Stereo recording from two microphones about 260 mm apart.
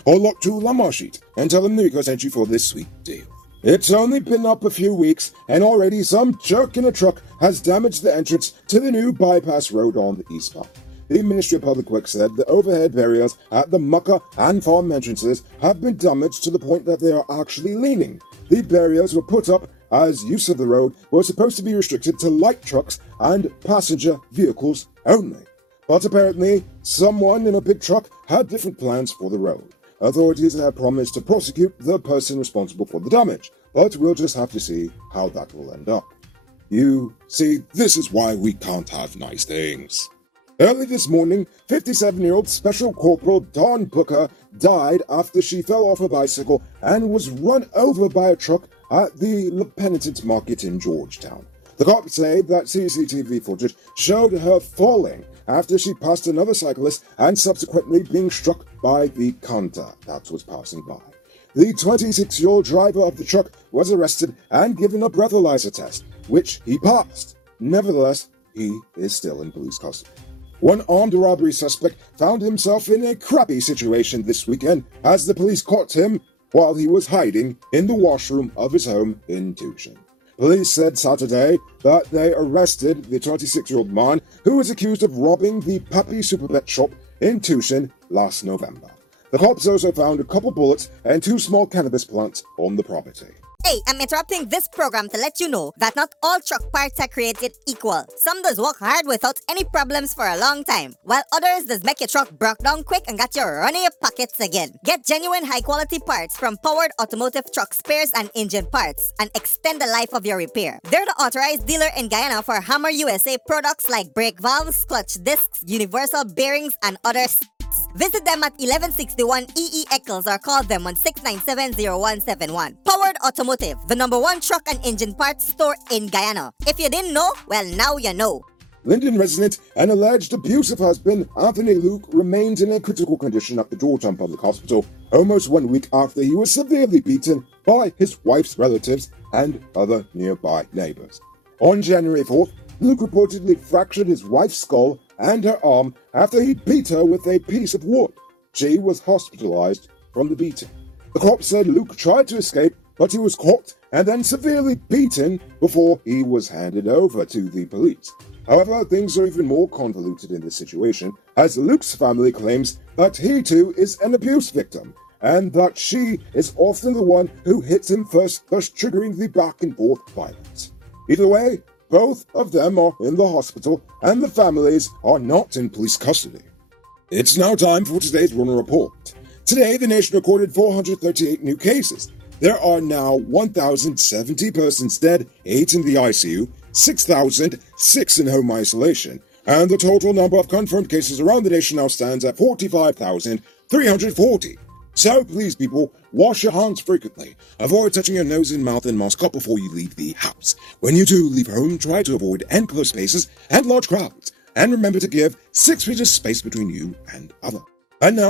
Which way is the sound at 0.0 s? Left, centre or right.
Left.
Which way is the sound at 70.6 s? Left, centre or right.
Left.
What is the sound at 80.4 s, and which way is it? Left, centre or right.
Speech, left.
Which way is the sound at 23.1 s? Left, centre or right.
Left.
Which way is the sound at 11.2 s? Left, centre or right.
Left.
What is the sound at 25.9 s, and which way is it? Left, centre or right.
Speech, left.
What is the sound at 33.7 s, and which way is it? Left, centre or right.
Speech, left.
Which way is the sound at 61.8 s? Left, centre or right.
Left.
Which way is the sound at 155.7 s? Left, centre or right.
Left.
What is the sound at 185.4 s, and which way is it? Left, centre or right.
Speech, left.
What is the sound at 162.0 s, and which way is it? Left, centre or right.
Speech, left.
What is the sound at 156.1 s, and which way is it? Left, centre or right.
Speech, left.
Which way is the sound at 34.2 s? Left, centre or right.
Left.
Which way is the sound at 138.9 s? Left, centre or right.
Left.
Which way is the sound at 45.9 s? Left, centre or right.
Left.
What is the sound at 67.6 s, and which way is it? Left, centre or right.
Speech, left.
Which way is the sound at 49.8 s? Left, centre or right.
Left.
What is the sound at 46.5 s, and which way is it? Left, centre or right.
Speech, left.